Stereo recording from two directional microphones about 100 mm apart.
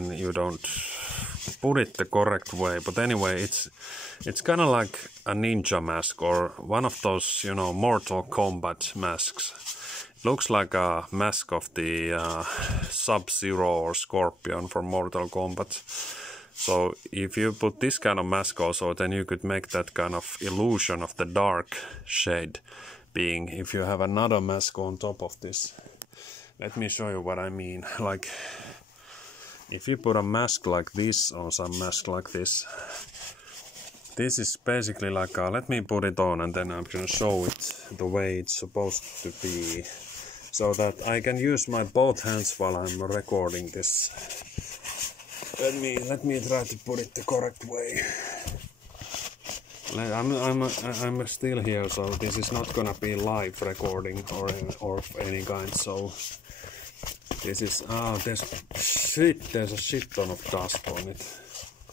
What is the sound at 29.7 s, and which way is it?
Speech, 45° left (ahead or behind).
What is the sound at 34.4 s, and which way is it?
Speech, 5° left (ahead or behind).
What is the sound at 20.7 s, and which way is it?
Speech, 5° right (ahead or behind).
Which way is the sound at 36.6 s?
Centre (ahead or behind).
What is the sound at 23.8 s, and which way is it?
Speech, 35° left (ahead or behind).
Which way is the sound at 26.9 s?
20° left (ahead or behind).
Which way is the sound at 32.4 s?
15° left (ahead or behind).